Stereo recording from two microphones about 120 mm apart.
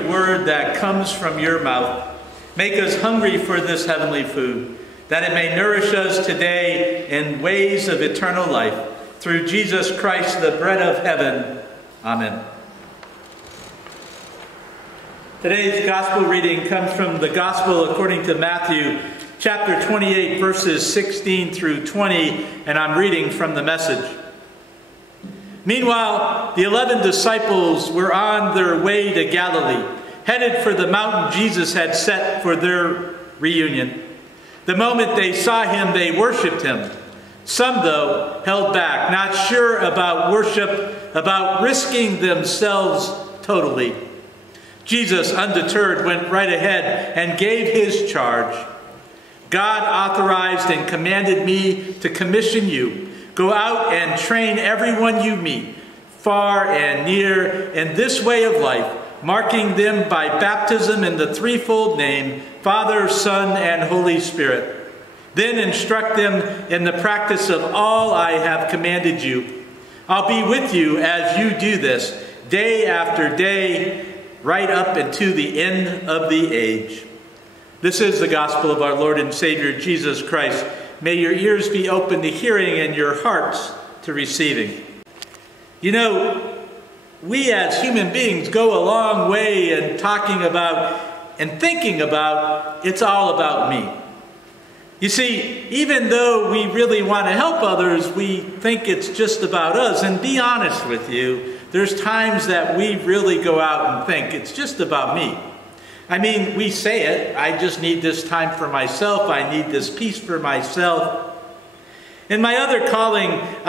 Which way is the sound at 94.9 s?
Centre (ahead or behind).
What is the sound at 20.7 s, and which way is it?
A man's voice, centre (ahead or behind).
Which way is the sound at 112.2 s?
Centre (ahead or behind).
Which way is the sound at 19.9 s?
25° right (ahead or behind).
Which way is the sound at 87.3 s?
Centre (ahead or behind).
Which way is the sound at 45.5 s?
Centre (ahead or behind).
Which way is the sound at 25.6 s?
Centre (ahead or behind).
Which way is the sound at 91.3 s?
Centre (ahead or behind).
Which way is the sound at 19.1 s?
15° right (ahead or behind).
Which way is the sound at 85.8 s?
Centre (ahead or behind).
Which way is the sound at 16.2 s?
25° right (ahead or behind).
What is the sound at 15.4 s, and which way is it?
A man's voice, 15° right (ahead or behind).